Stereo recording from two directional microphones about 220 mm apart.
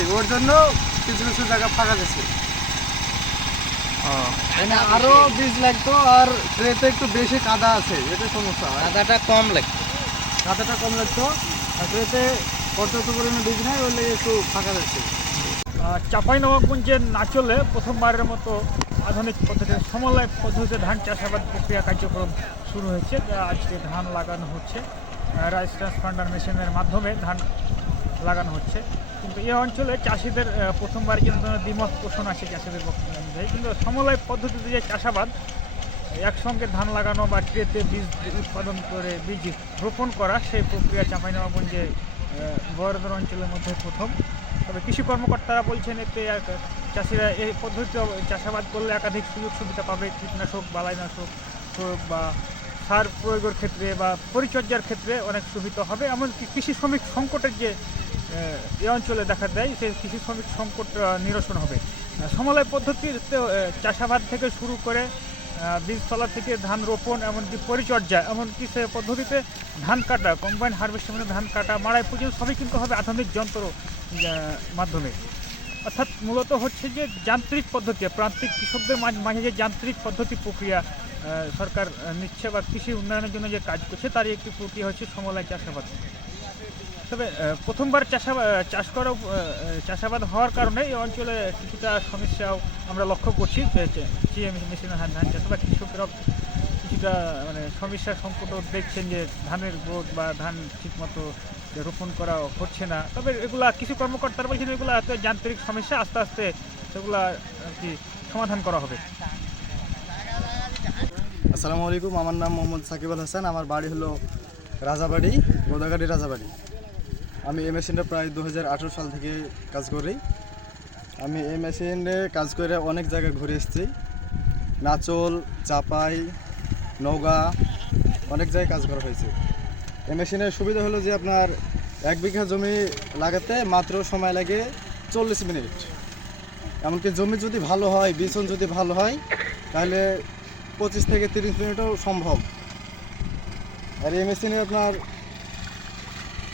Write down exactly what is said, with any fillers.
ওর জন্য কিছু কিছু জায়গা ফাঁকা গেছে। আরো বীজ লাগতো, আর ট্রেতে একটু বেশি কাদা আছে, এটা সমস্যা। কাদাটা কম লাগতো কাদাটা কম লাগতো আর ট্রেতে পর্যাপ্ত পরিমাণে বীজ নাই, ওর লেগে একটু ফাঁকা যাচ্ছে। চাঁপাইনবাবগঞ্জের নাচলে প্রথমবারের মতো আধুনিক পদ্ধতিতে সমলয় পদ্ধতিতে ধান চাষাবাদ প্রক্রিয়া কার্যক্রম শুরু হয়েছে। আজকে ধান লাগানো হচ্ছে, রাইস ট্রান্সপ্লান্টার মেশিনের মাধ্যমে ধান লাগানো হচ্ছে। কিন্তু এই অঞ্চলে চাষিদের প্রথমবার কিন্তু দ্বিমত পোষণ আসে চাষিদের বক্তব্য অনুযায়ী। কিন্তু সমলয় পদ্ধতিতে যে চাষাবাদ, একসঙ্গে ধান লাগানো বা ট্রেতে বীজ উৎপাদন করে বীজ রোপণ করা, সেই প্রক্রিয়া চাঁপাইনবাবগঞ্জে বড়দের অঞ্চলের মধ্যে প্রথম। তবে কৃষি কর্মকর্তারা বলছেন এতে চাষিরা এই পদ্ধতিতে চাষাবাদ করলে একাধিক সুযোগ সুবিধা পাবে। কীটনাশক, বালাইনাশক প্রয়োগ বা সার প্রয়োগের ক্ষেত্রে বা পরিচর্যার ক্ষেত্রে অনেক সুবিধা হবে। এমনকি কৃষি শ্রমিক সংকটের যে এই অঞ্চলে দেখা দেয়, সেই কৃষি শ্রমিক সংকট নিরসন হবে। সমলয় পদ্ধতিতে চাষাবাদ থেকে শুরু করে বীজতলা থেকে ধান রোপণ, এমনকি পরিচর্যা, এমনকি সে পদ্ধতিতে ধান কাটা, কম্বাইন হারভেস্টের মধ্যে ধান কাটা, মাড়াই পর্যন্ত সবই কিন্তু হবে আধুনিক যন্ত্র মাধ্যমে। অর্থাৎ মূলত হচ্ছে যে যান্ত্রিক পদ্ধতি, প্রান্তিক কৃষকদের মাঝে যে যান্ত্রিক পদ্ধতি প্রক্রিয়া সরকার নিচ্ছে বা কৃষি উন্নয়নের জন্য যে কাজ করছে, তারই একটি প্রক্রিয়া হচ্ছে সমলয় চাষাবাদ। তবে প্রথমবার চাষাবাদ চাষ করা চাষাবাদ হওয়ার কারণে এই অঞ্চলে কিছুটা সমস্যাও আমরা লক্ষ্য করছি। মেশিনের ধান ধান চাষ বা কৃষকরাও কিছুটা মানে সমস্যার সংকটও দেখছেন, যে ধানের গ্রোথ বা ধান ঠিকমতো রোপণ করা হচ্ছে না। তবে এগুলা কিছু কর্মকর্তারা বলছেন এগুলো এত যান্ত্রিক সমস্যা, আস্তে আস্তে সেগুলো আর কি সমাধান করা হবে। আসসালামু আলাইকুম, আমার নাম মোহাম্মদ সাকিব আল হাসান, আমার বাড়ি হলো রাজাবাড়ি, গোদাগাড়ি রাজাবাড়ি। আমি এই মেশিনটা প্রায় দু হাজার আঠেরো সাল থেকে কাজ করি। আমি এই মেশিনে কাজ করে অনেক জায়গায় ঘুরে এসেছি, নাচল, চাপাই, নওগাঁ, অনেক জায়গায় কাজ করা হয়েছে। এই মেশিনের সুবিধা হলো যে আপনার এক বিঘা জমি লাগাতে মাত্র সময় লাগে চল্লিশ মিনিট। এমনকি জমি যদি ভালো হয়, বিছন যদি ভালো হয়, তাহলে পঁচিশ থেকে তিরিশ মিনিটও সম্ভব। আর এই মেশিনে আপনার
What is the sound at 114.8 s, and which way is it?
A man's voice, 30° left (ahead or behind).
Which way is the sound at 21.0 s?
20° left (ahead or behind).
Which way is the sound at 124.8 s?
25° left (ahead or behind).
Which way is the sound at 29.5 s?
15° left (ahead or behind).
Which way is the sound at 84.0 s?
15° left (ahead or behind).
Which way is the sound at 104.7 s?
20° left (ahead or behind).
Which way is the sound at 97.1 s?
20° left (ahead or behind).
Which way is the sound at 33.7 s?
15° left (ahead or behind).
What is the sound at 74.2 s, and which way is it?
Speech, 40° left (ahead or behind).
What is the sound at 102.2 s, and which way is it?
Speech, 15° left (ahead or behind).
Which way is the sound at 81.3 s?
10° left (ahead or behind).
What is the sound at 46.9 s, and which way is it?
Speech, 15° left (ahead or behind).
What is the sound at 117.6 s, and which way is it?
A man's voice, 30° left (ahead or behind).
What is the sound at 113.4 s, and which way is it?
Speech, 15° left (ahead or behind).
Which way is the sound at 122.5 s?
25° left (ahead or behind).